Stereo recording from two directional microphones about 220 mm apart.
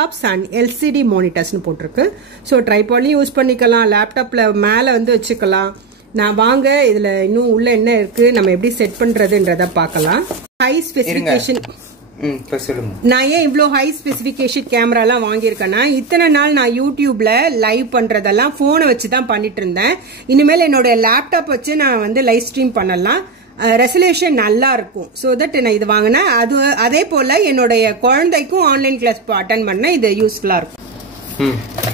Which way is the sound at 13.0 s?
50° right (ahead or behind).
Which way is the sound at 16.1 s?
50° right (ahead or behind).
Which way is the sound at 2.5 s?
50° right (ahead or behind).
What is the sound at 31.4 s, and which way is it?
Speech, centre (ahead or behind).